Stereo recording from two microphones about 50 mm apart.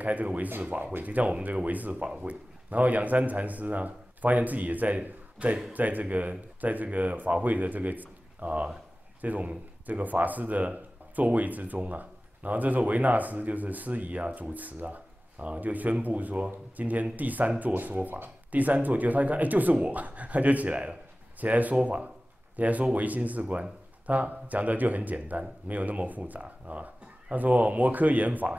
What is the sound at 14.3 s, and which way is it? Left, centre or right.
Speech, right.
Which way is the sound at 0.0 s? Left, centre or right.
Right.